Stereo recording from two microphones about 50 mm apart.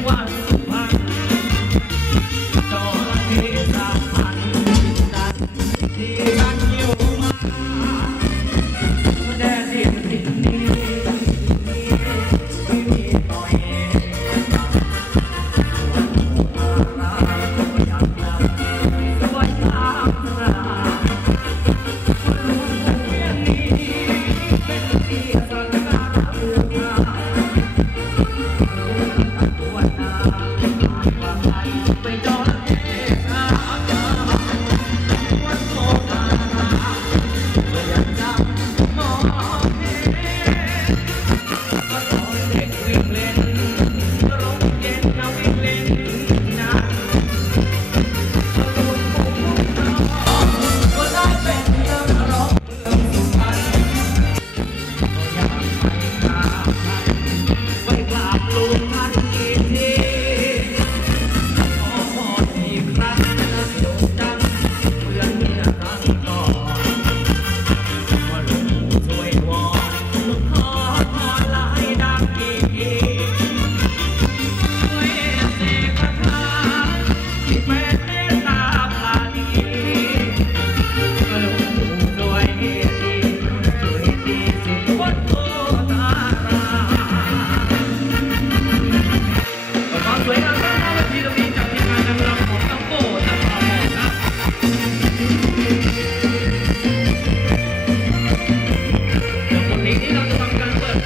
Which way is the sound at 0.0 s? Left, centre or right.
Left.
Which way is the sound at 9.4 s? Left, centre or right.
Left.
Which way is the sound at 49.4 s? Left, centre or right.
Left.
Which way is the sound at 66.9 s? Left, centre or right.
Left.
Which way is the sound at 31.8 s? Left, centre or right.
Left.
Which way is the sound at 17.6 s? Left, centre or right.
Left.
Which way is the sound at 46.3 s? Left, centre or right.
Left.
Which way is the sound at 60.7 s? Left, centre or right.
Left.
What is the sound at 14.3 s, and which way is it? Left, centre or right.
Music, left.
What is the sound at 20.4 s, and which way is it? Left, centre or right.
Music, left.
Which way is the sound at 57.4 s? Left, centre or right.
Left.